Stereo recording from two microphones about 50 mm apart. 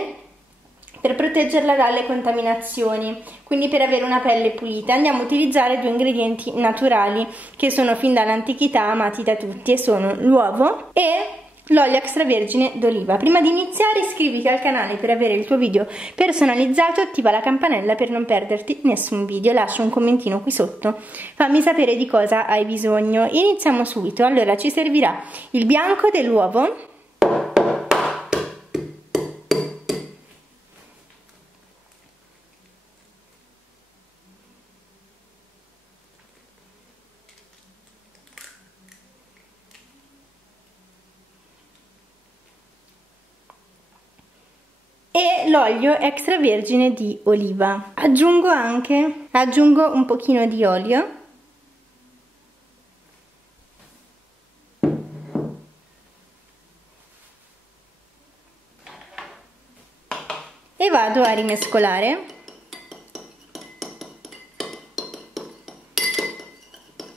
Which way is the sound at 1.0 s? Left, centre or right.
Right.